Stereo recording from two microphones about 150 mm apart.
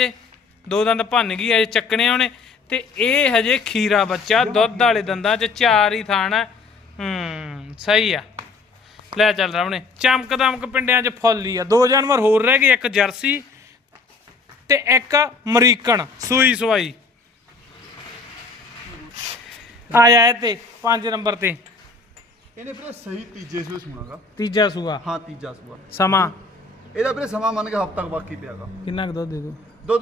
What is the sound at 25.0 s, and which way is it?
A man's voice, 5° right (ahead or behind).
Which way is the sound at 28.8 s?
35° left (ahead or behind).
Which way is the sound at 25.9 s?
15° left (ahead or behind).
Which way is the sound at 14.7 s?
20° right (ahead or behind).